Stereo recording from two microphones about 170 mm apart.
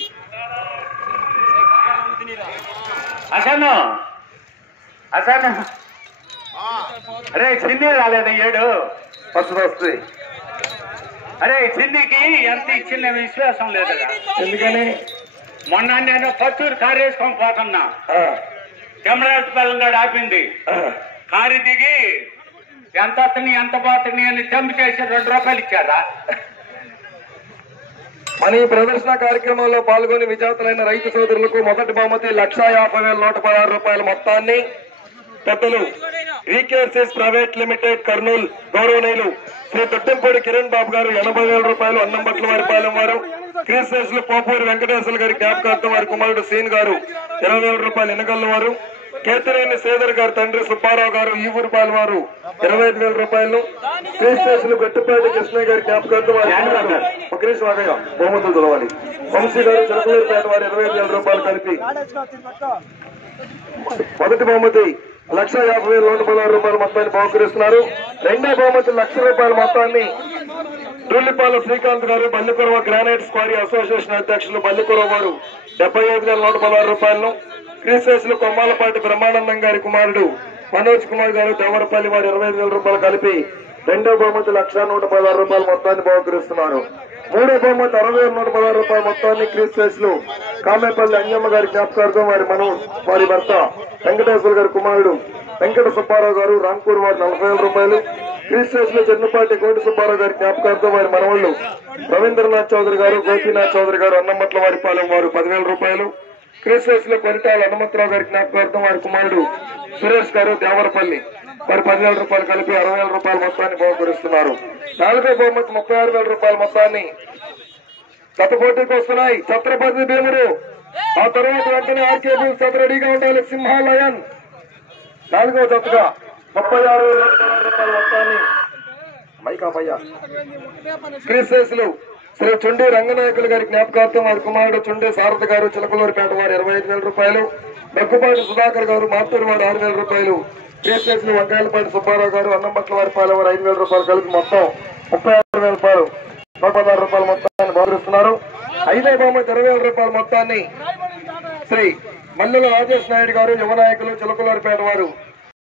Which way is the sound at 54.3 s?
30° right (ahead or behind).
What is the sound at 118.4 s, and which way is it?
Speech, 75° right (ahead or behind).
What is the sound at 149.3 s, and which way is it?
Speech, 55° right (ahead or behind).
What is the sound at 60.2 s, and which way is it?
A man's voice, 35° right (ahead or behind).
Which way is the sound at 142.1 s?
40° right (ahead or behind).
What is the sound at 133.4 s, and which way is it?
Speech, 60° right (ahead or behind).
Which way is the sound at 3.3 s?
30° right (ahead or behind).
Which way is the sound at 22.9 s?
70° right (ahead or behind).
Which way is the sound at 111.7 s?
80° right.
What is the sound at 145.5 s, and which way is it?
A man's voice, 10° left (ahead or behind).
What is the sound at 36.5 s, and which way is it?
A man's voice, 40° right (ahead or behind).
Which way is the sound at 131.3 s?
65° right (ahead or behind).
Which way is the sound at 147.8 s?
20° left (ahead or behind).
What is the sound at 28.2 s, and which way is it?
A man's voice, 60° right (ahead or behind).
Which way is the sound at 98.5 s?
25° right (ahead or behind).